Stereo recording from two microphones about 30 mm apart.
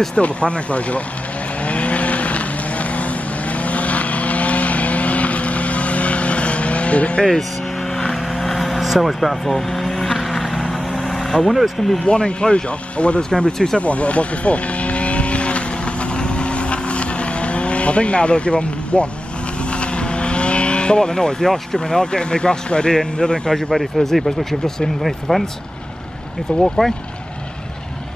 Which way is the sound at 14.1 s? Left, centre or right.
Left.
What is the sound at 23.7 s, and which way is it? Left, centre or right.
Speech, centre.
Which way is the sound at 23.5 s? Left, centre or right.
Centre.